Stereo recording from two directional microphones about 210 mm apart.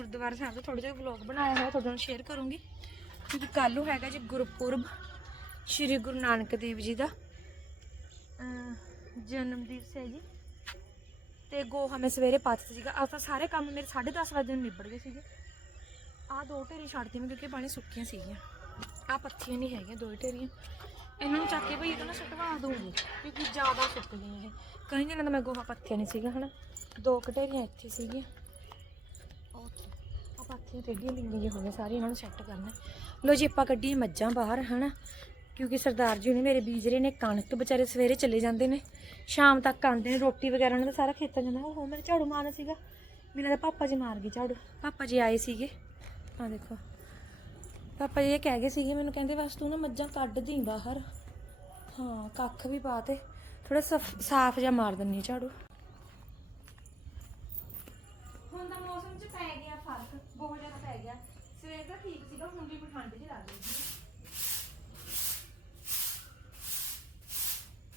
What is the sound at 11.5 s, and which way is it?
Speech, 10° right (ahead or behind).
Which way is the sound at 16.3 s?
10° right (ahead or behind).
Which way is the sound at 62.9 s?
Centre (ahead or behind).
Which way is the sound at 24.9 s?
5° right (ahead or behind).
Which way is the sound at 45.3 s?
Centre (ahead or behind).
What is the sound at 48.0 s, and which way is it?
A woman's voice, 5° right (ahead or behind).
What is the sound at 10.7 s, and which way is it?
Music, 5° left (ahead or behind).